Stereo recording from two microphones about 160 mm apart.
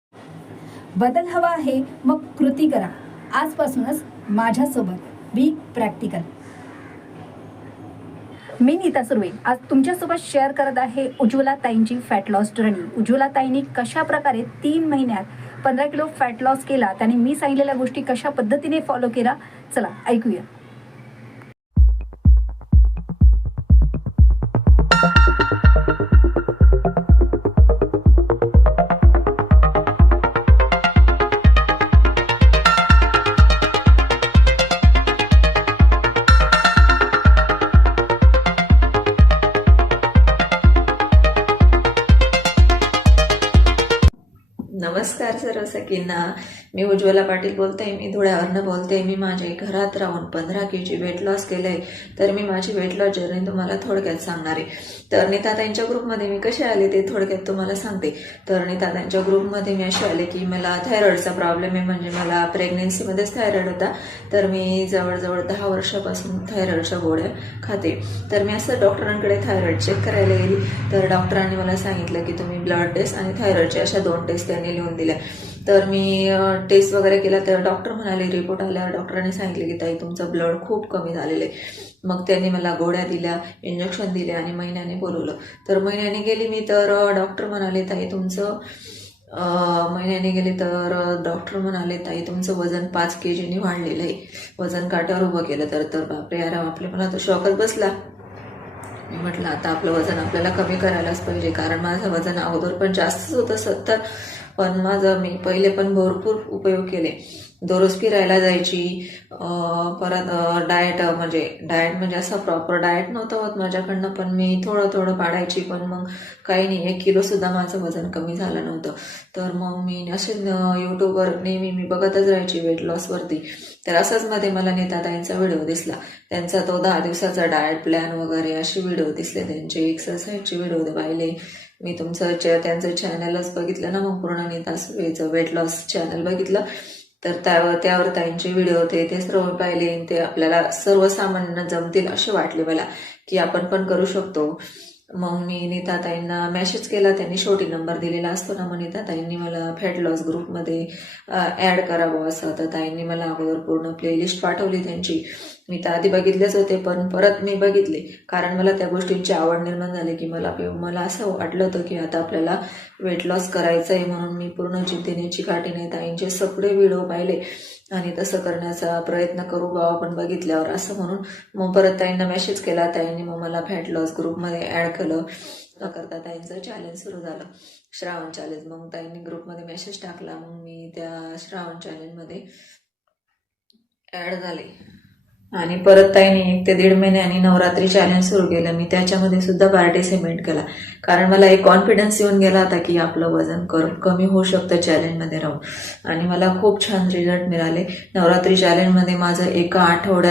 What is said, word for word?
बदल हवा आहे मग कृती करा. आजपासूनच माझ्यासोबत बी प्रॅक्टिकल. मी नीता सुर्वे आज तुमच्यासोबत शेअर करत आहे Ujjwala ताईंची fat loss journey. Ujjwala ताईंनी कशा प्रकारे तीन महिन्यात पंधरा किलो फॅट लॉस केला, त्याने मी सांगितलेल्या गोष्टी कशा पद्धतीने फॉलो केला, चला ऐकूया. नमस्कार सर्व सखींना, मी उज्ज्वला पाटील बोलते. मी धुळ्यावरनं बोलते. मी माझे घरात राहून पंधरा केजी वेट लॉस केलंय, तर मी माझी वेट लॉस जर्नी तुम्हाला थोडक्यात सांगणार आहे. तर नीताताईंच्या ग्रुपमध्ये मी कसे आले ते थोडक्यात तुम्हाला सांगते. तर नीताताईंच्या ग्रुपमध्ये मी असे आले की मला थायरॉइडचा प्रॉब्लेम आहे, म्हणजे मला प्रेग्नेन्सीमध्येच थायरॉइड होता. तर मी जवळजवळ दहा वर्षापासून थायरॉइडच्या गोळ्या खाते. तर मी असं डॉक्टरांकडे थायरॉइड चेक करायला गेली, तर डॉक्टरांनी मला सांगितलं की तुम्ही ब्लड टेस्ट आणि थायरॉइडचे अशा दोन टेस्ट त्यांनी लिहून दिल्या. तर मी टेस्ट वगैरे केला, तर डॉक्टर म्हणाले, रिपोर्ट आल्यावर डॉक्टरांनी सांगितले की ताई तुमचं ब्लड खूप कमी झालेलं आहे. मग त्यांनी मला गोळ्या दिल्या, इंजेक्शन दिले आणि महिन्याने बोलवलं. तर महिन्याने गेली मी, तर डॉक्टर म्हणाले ताई तुमचं महिन्याने गेले तर डॉक्टर म्हणाले ताई तुमचं वजन पाच के जीने वाढलेलं आहे. वजन काट्यावर उभं केलं तर तर बापरे अरे आपले मला तर शॉकच बसला. मी म्हटलं आता आपलं वजन आपल्याला कमी करायलाच पाहिजे, कारण माझं वजन अगोदर पण जास्तच होतं सत्तर. पण माझं मी पहिले पण भरपूर उपयोग केले. दररोज फिरायला जायची, परत डाएट म्हणजे डाएट म्हणजे असं प्रॉपर डाएट नव्हतं होत माझ्याकडनं, पण मी थोडं थोडं पाडायची. पण मग काही नाही, एक किलो सुद्धा माझं वजन कमी झालं नव्हतं. तर मग मी असे यूट्यूबवर नेहमी मी बघतच राहायची वेट लॉसवरती. तर असंच मध्ये मला नीताताईंचा व्हिडिओ दिसला, त्यांचा तो दहा दिवसाचा डाएट प्लॅन वगैरे असे व्हिडिओ दिसले, त्यांचे एक्सरसाइजचे व्हिडिओ पाहिले मी. तुमचं त्यांचं चॅनलच बघितलं ना, मग पूर्ण नीता सुर्वेचं वेट लॉस चॅनल बघितलं. तर त्यावर त्यावर ताईंचे व्हिडिओ होते, ते सर्व पाहिले. ते आपल्याला सर्वसामान्यांना जमतील असे वाटले मला की आपण पण करू शकतो. मग मी नीताताईंना मेसेज केला, त्यांनी शेवटी नंबर दिलेला असतो ना, मग नीताताईंनी मला फॅट लॉस ग्रुपमध्ये ॲड करावं असं. तर ताईंनी मला अगोदर पूर्ण प्लेलिस्ट पाठवली त्यांची. मी तर आधी बघितलेच होते, पण परत मी बघितले, कारण मला त्या गोष्टींची आवड निर्माण झाली की मला मला असं वाटलं होतं की आता आपल्याला वेट लॉस करायचं आहे. म्हणून मी पूर्ण जिद्दीने चिकाटीने ताईंचे सगळे व्हिडिओ पाहिले आणि तसं करण्याचा प्रयत्न करू बा आपण बघितल्यावर असं म्हणून मग परत ताईंना मेसेज केला. ताईंनी मग मला फॅट लॉस ग्रुपमध्ये ॲड केलं. करता ताईंचं चॅलेंज सुरू झालं, श्रावण चॅलेंज. मग ताईंनी ग्रुपमध्ये मेसेज टाकला, मग मी त्या श्रावण चॅलेंजमध्ये ॲड झाले. आणि परत ताईंनी एक ते दीड महिन्यानी नवरात्री चॅलेंज सुरू केलं. मी त्याच्यामध्ये सुद्धा पार्टिसिपेट केला, कारण मला एक कॉन्फिडन्स येऊन गेला होता की आपलं वजन कमी होऊ शकतं चॅलेंजमध्ये राहून. आणि मला खूप छान रिझल्ट मिळाले. नवरात्री चॅलेंजमध्ये माझं एका आठवड्यात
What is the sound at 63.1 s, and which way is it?
A woman's voice, 20° right (ahead or behind).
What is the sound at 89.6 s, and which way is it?
Mantra, 20° right (ahead or behind).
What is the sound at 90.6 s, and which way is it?
Speech, 20° right (ahead or behind).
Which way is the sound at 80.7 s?
20° right (ahead or behind).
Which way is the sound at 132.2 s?
20° right (ahead or behind).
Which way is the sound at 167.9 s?
20° right (ahead or behind).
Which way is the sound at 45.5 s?
20° right (ahead or behind).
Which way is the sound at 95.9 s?
20° right (ahead or behind).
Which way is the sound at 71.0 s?
20° right (ahead or behind).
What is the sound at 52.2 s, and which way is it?
A woman's voice, 20° right (ahead or behind).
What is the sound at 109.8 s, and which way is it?
Speech, 20° right (ahead or behind).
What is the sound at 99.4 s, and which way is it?
Speech, 20° right (ahead or behind).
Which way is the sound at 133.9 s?
20° right (ahead or behind).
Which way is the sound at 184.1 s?
15° right (ahead or behind).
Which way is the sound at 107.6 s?
20° right (ahead or behind).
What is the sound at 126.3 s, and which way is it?
A woman's voice, 20° right (ahead or behind).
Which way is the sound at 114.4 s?
20° right (ahead or behind).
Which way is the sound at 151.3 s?
20° right (ahead or behind).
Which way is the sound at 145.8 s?
20° right (ahead or behind).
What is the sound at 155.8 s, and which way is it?
A woman's voice, 20° right (ahead or behind).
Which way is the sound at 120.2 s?
20° right (ahead or behind).